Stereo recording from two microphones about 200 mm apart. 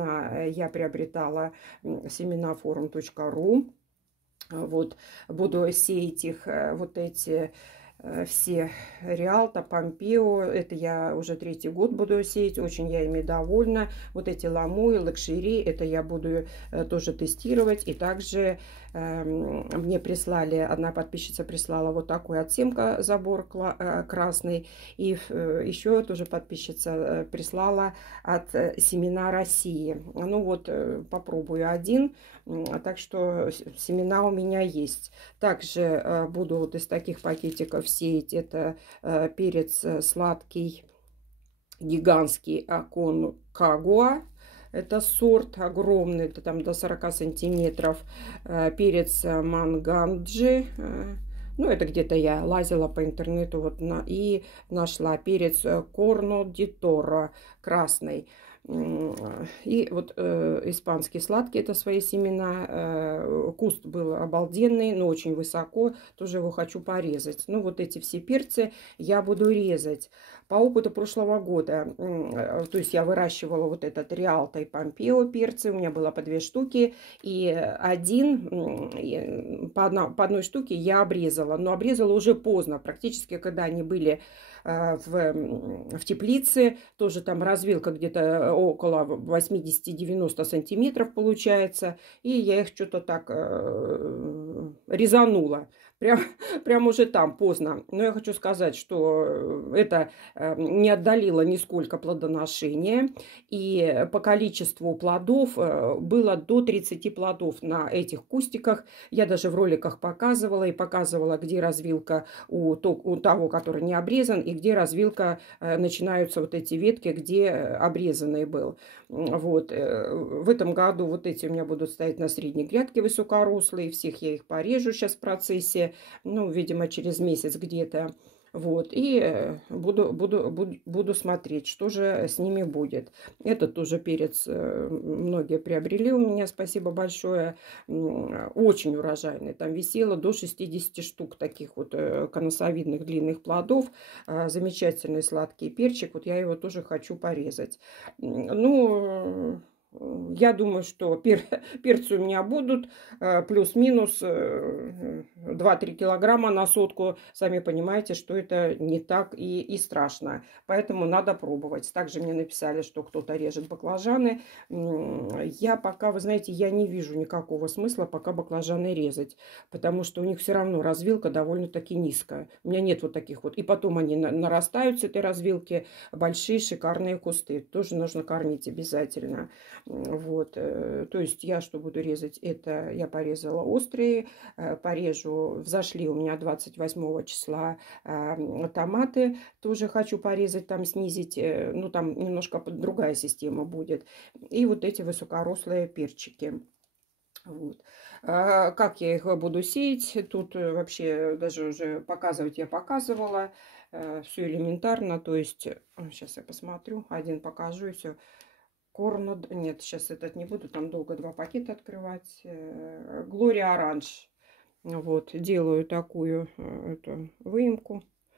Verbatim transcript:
я приобретала семена форум точка ру. Вот, буду сеять их, вот эти все Риалто, Помпео. Это я уже третий год буду сеять. Очень я ими довольна. Вот эти Ламуи, Лакшери, это я буду тоже тестировать. И также э, мне прислали, одна подписчица прислала вот такой отсемка, забор красный. И э, еще тоже подписчица прислала от семена России. Ну вот, попробую один. Так что семена у меня есть. Также э, буду вот из таких пакетиков сеять. Это э, перец сладкий, гигантский Аконкагуа. Это сорт огромный, это там до сорока сантиметров. Э, перец Манганджи. Э, ну, это где-то я лазила по интернету вот на, и нашла перец Корно ди Торо красный. И вот э, испанский сладкий, это свои семена. Э, куст был обалденный, но очень высоко. Тоже его хочу порезать. Ну, вот эти все перцы я буду резать. По опыту прошлого года, э, то есть я выращивала вот этот Риалто и Помпео перцы. У меня было по две штуки. И один, э, по, одно, по одной штуке я обрезала. Но обрезала уже поздно, практически когда они были В, в теплице, тоже там развилка где-то около восьмидесяти-девяноста сантиметров получается, и я их что-то так э, резанула. Прям, прям уже там поздно. Но я хочу сказать, что это не отдалило нисколько плодоношения. И по количеству плодов было до тридцати плодов на этих кустиках. Я даже в роликах показывала. И показывала, где развилка у того, который не обрезан. И где развилка, начинаются вот эти ветки, где обрезанный был. Вот. В этом году вот эти у меня будут стоять на средней грядке высокорослые. Всех я их порежу сейчас в процессе. Ну, видимо, через месяц где-то. Вот. И буду, буду, буду, буду смотреть, что же с ними будет. Этот тоже перец многие приобрели у меня. Спасибо большое. Очень урожайный. Там висело до шестидесяти штук таких вот конусовидных длинных плодов. Замечательный сладкий перчик. Вот я его тоже хочу порезать. Ну... Я думаю, что пер, перцы у меня будут плюс-минус два-три килограмма на сотку. Сами понимаете, что это не так и, и страшно. Поэтому надо пробовать. Также мне написали, что кто-то режет баклажаны. Я пока, вы знаете, я не вижу никакого смысла пока баклажаны резать. Потому что у них все равно развилка довольно-таки низкая. У меня нет вот таких вот. И потом они нарастают с этой развилки. Большие шикарные кусты. Тоже нужно кормить обязательно. Вот, то есть я что буду резать, это я порезала острые, порежу, взошли у меня двадцать восьмого числа томаты, тоже хочу порезать, там снизить, ну там немножко другая система будет, и вот эти высокорослые перчики. Вот. А как я их буду сеять, тут вообще даже уже показывать я показывала, все элементарно, то есть, сейчас я посмотрю, один покажу и все. Корно, нет, сейчас этот не буду, там долго два пакета открывать. Глория Оранж. Вот, делаю такую эту выемку.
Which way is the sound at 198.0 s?
45° right (ahead or behind).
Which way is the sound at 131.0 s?
45° right (ahead or behind).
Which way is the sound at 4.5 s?
50° right (ahead or behind).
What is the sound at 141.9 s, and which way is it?
Speech, 50° right (ahead or behind).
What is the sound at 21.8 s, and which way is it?
Speech, 45° right (ahead or behind).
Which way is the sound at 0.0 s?
45° right (ahead or behind).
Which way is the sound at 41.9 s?
45° right (ahead or behind).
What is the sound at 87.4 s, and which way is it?
Speech, 50° right (ahead or behind).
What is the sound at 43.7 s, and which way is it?
Speech, 50° right (ahead or behind).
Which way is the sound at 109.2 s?
45° right (ahead or behind).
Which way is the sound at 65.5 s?
50° right (ahead or behind).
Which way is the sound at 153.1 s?
55° right (ahead or behind).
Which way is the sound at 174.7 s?
40° right (ahead or behind).